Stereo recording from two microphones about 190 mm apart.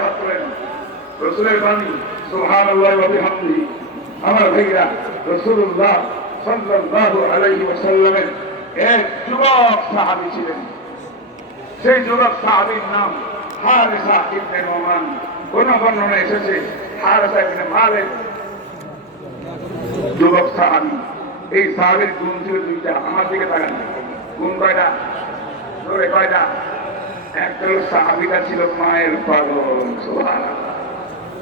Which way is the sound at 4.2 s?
55° left (ahead or behind).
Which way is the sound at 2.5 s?
60° left (ahead or behind).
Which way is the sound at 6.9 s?
60° left (ahead or behind).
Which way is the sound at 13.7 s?
45° left (ahead or behind).